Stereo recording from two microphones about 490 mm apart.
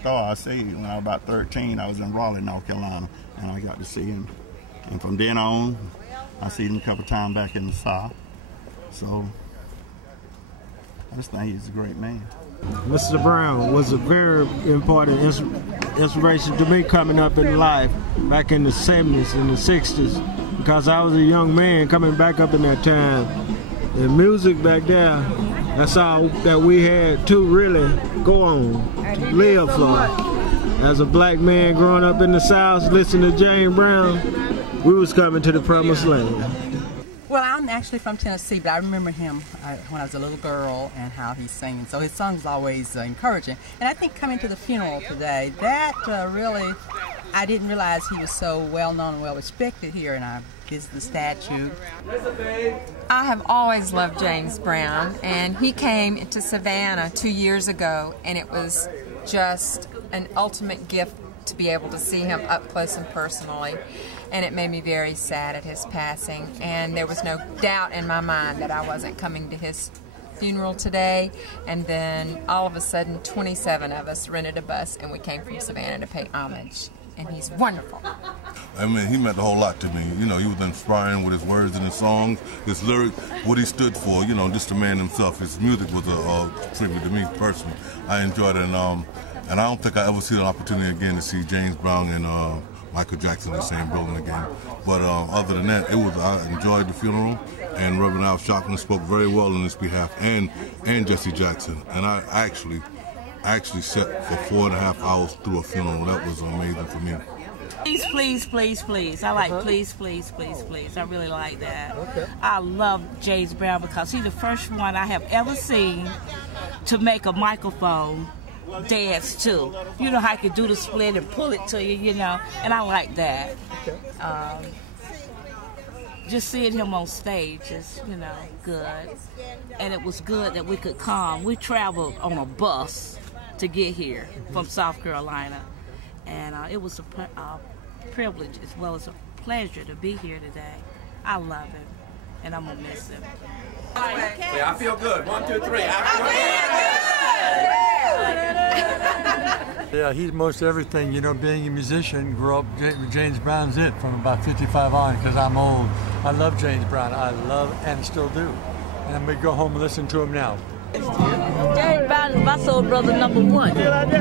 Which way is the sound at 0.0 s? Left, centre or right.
Left.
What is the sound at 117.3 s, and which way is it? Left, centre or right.
Speech, left.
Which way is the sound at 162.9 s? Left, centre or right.
Centre.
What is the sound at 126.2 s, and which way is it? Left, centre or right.
Speech, left.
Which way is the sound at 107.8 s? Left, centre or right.
Left.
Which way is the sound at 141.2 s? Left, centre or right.
Left.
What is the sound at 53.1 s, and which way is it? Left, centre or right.
A woman's voice, left.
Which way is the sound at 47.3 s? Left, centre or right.
Left.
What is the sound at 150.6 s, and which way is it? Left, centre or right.
Speech, left.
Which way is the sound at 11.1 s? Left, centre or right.
Left.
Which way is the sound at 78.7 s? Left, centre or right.
Left.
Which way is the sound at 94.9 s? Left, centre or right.
Left.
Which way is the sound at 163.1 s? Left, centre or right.
Left.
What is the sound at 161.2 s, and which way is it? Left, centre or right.
Music, right.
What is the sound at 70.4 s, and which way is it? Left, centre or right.
A woman's voice, left.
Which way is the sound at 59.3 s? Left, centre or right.
Left.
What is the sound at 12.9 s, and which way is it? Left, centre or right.
Speech, left.